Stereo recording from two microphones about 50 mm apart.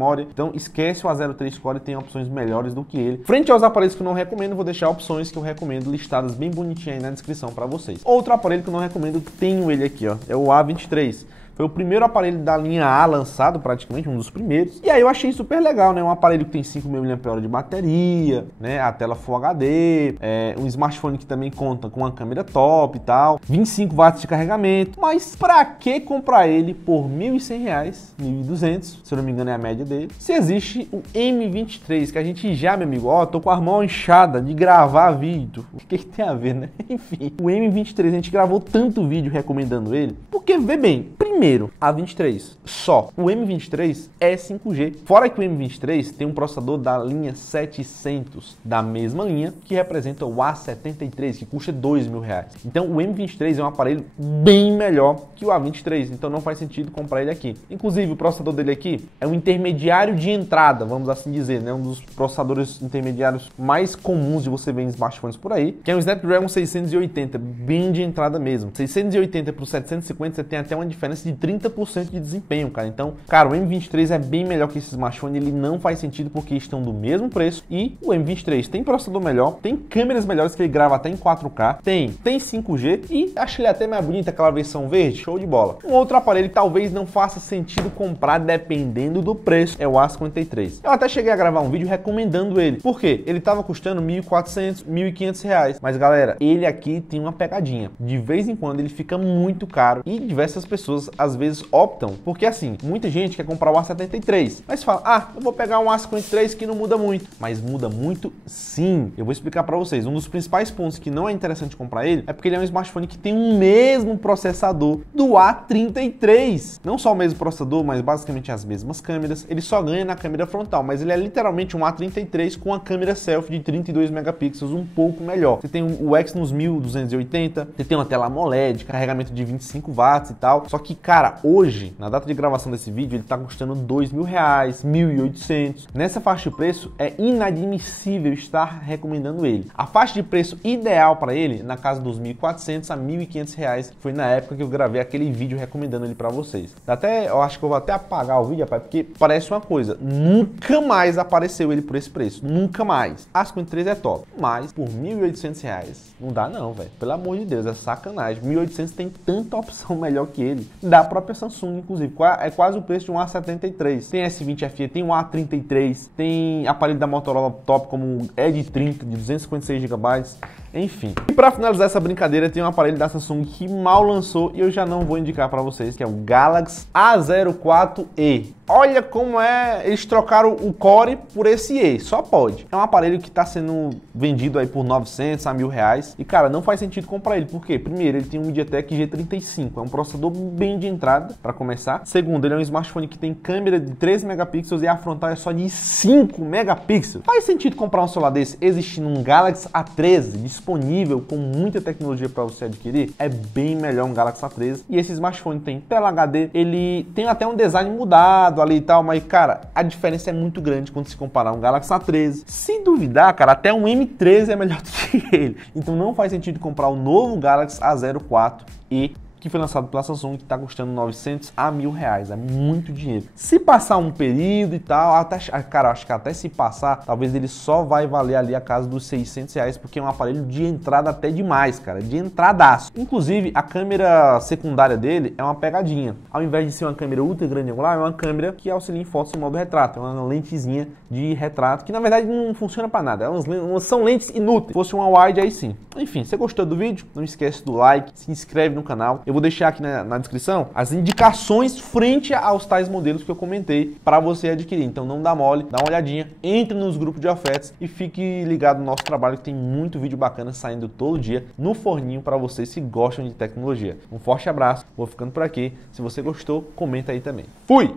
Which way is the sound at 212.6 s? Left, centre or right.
Left.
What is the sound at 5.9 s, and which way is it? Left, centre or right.
A man's voice, left.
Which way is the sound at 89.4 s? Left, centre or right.
Left.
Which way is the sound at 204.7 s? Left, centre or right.
Left.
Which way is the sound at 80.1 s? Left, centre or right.
Left.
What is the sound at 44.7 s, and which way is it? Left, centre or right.
A man's voice, centre.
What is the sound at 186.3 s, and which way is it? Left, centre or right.
Speech, left.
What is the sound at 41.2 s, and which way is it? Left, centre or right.
Speech, left.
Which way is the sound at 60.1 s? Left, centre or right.
Centre.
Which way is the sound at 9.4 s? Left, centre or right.
Left.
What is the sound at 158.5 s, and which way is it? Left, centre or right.
Speech, centre.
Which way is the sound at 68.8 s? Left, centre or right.
Centre.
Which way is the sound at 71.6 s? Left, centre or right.
Left.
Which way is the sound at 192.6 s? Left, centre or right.
Left.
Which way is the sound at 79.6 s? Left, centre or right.
Left.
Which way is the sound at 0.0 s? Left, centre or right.
Left.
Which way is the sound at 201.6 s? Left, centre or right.
Left.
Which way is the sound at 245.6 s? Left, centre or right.
Left.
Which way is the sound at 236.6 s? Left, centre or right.
Left.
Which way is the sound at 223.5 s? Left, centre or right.
Centre.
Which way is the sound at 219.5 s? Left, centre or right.
Centre.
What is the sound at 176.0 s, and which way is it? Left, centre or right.
Speech, centre.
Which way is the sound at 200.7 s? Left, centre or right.
Left.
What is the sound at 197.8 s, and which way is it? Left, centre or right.
Speech, centre.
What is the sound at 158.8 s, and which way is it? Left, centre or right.
Speech, left.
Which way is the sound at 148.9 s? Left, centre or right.
Centre.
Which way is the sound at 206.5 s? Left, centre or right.
Left.